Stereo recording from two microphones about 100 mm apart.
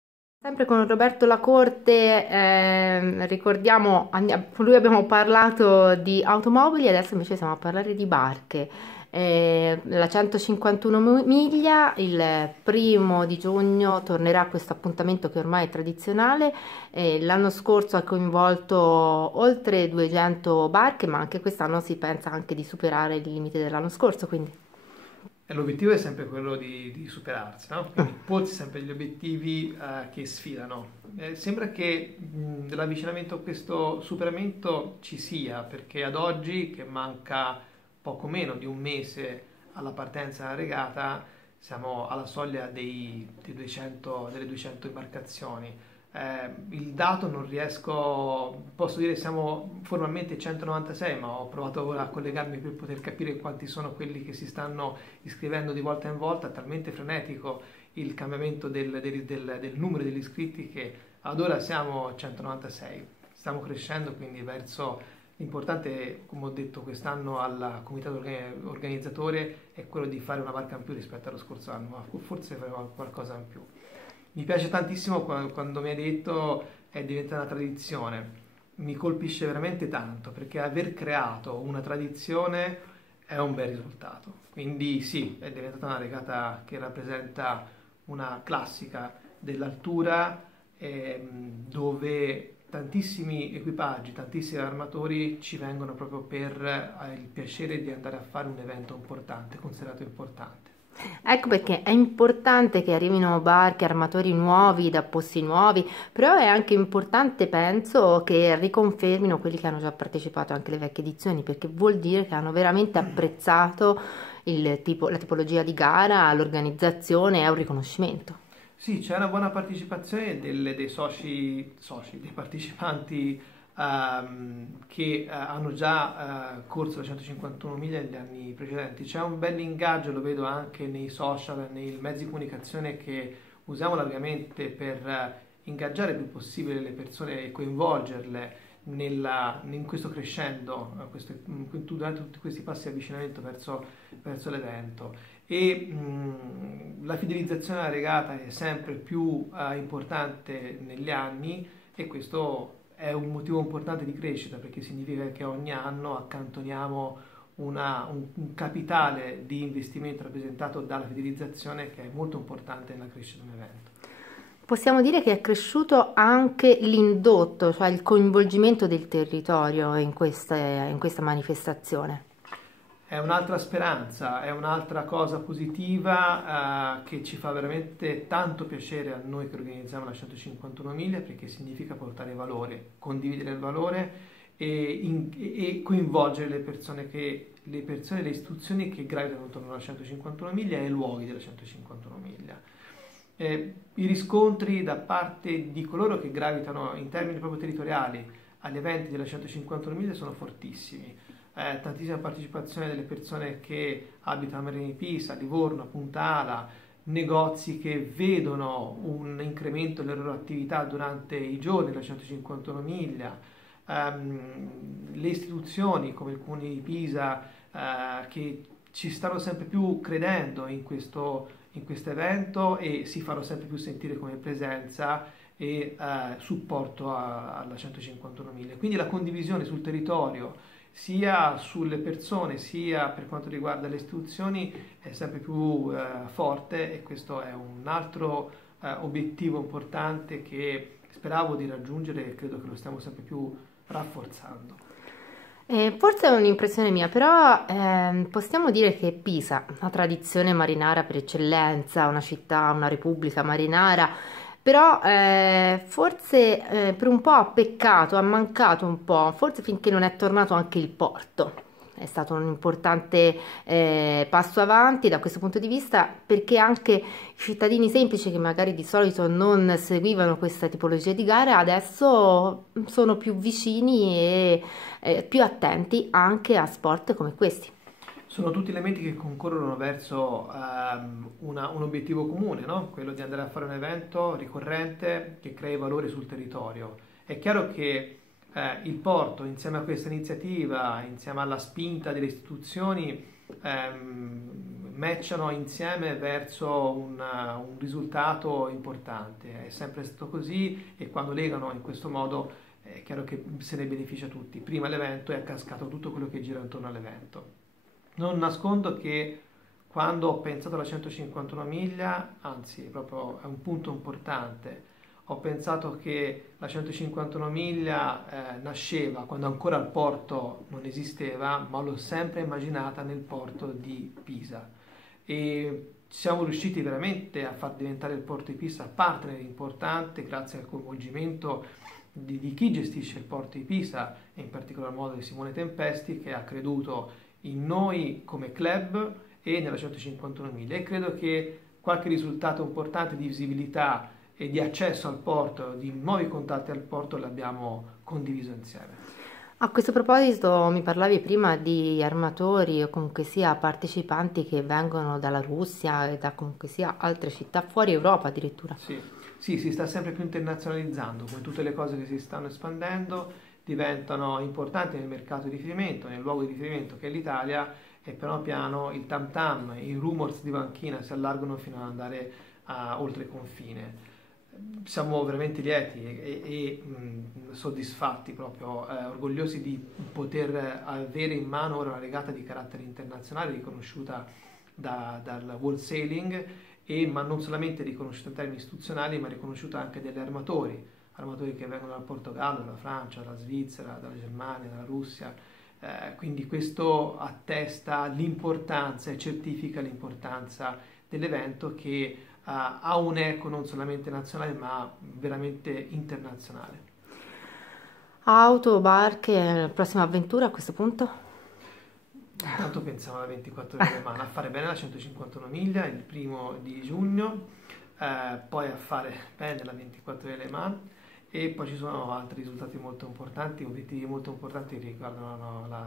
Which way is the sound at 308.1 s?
10° right (ahead or behind).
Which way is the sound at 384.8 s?
10° right (ahead or behind).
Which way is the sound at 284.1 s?
15° right (ahead or behind).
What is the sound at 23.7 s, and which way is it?
Speech, 45° left (ahead or behind).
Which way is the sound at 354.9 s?
40° left (ahead or behind).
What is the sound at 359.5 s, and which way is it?
Speech, 10° right (ahead or behind).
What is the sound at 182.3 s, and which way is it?
Speech, 15° right (ahead or behind).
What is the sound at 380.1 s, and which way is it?
Speech, 5° right (ahead or behind).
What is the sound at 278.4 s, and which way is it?
Speech, 15° right (ahead or behind).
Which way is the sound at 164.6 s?
25° left (ahead or behind).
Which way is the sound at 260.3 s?
40° left (ahead or behind).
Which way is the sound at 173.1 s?
15° right (ahead or behind).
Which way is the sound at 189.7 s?
15° right (ahead or behind).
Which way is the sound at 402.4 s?
10° right (ahead or behind).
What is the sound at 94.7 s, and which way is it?
Speech, 10° right (ahead or behind).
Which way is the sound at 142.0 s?
15° right (ahead or behind).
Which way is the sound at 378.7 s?
10° right (ahead or behind).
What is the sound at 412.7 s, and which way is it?
Speech, 10° right (ahead or behind).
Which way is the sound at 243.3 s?
15° right (ahead or behind).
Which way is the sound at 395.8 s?
10° right (ahead or behind).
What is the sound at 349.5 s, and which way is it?
Speech, 30° left (ahead or behind).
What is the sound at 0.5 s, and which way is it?
Speech, 25° left (ahead or behind).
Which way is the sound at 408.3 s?
35° left (ahead or behind).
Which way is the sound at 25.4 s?
10° right (ahead or behind).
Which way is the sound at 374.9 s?
5° right (ahead or behind).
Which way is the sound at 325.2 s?
10° right (ahead or behind).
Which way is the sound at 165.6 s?
30° left (ahead or behind).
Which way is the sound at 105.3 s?
50° left (ahead or behind).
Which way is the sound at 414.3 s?
10° right (ahead or behind).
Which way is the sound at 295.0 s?
15° right (ahead or behind).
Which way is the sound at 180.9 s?
15° right (ahead or behind).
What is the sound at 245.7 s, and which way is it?
A woman's voice, 30° left (ahead or behind).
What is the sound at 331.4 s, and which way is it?
Speech, 10° right (ahead or behind).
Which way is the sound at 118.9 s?
15° right (ahead or behind).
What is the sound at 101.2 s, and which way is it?
Speech, 25° left (ahead or behind).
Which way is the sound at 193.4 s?
15° right (ahead or behind).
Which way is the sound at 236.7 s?
10° right (ahead or behind).